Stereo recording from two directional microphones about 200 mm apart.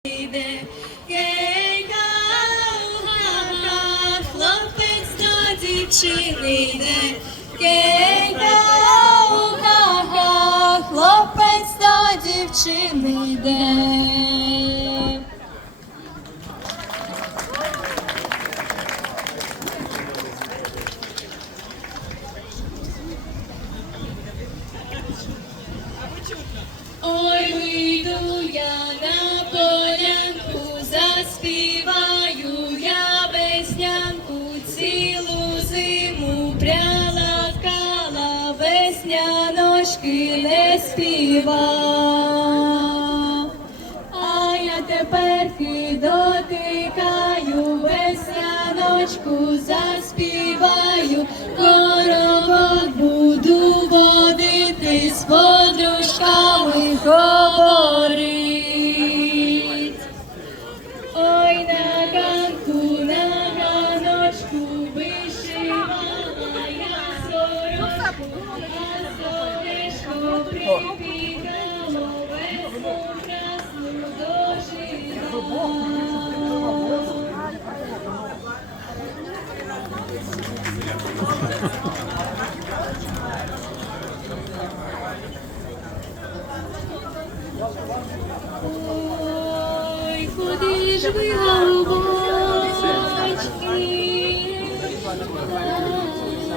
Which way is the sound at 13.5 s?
10° right (ahead or behind).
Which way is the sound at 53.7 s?
45° left (ahead or behind).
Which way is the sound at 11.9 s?
5° left (ahead or behind).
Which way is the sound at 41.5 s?
30° left (ahead or behind).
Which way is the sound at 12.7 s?
5° right (ahead or behind).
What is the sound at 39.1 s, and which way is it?
Female singing, 55° left (ahead or behind).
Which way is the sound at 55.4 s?
30° left (ahead or behind).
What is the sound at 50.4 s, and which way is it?
Child singing, 50° left (ahead or behind).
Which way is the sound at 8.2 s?
35° left (ahead or behind).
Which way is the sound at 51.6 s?
55° left (ahead or behind).